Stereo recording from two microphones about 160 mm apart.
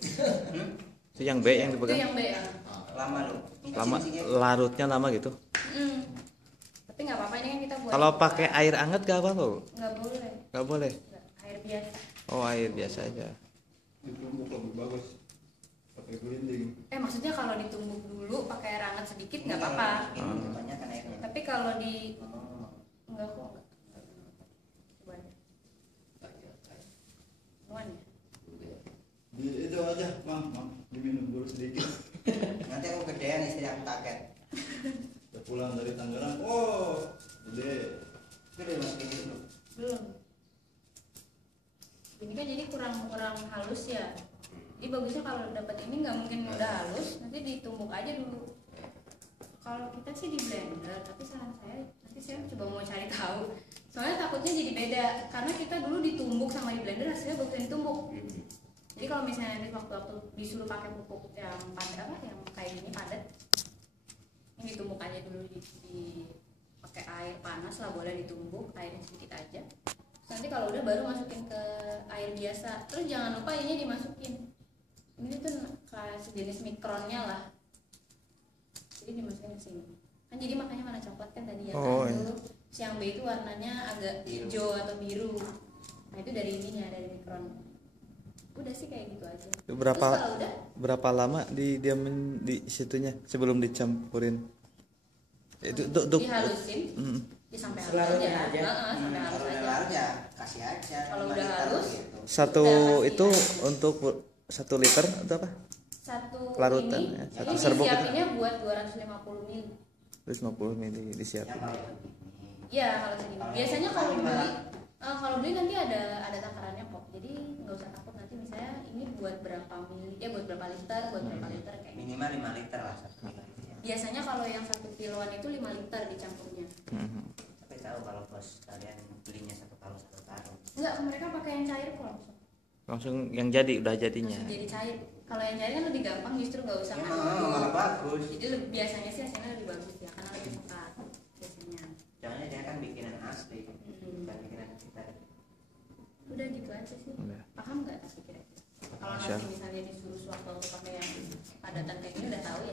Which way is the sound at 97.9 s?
90° right.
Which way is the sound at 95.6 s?
30° right (ahead or behind).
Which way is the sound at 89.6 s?
25° right (ahead or behind).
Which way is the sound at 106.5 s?
20° right (ahead or behind).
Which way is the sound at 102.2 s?
20° right (ahead or behind).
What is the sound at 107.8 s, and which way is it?
A woman's voice, 10° left (ahead or behind).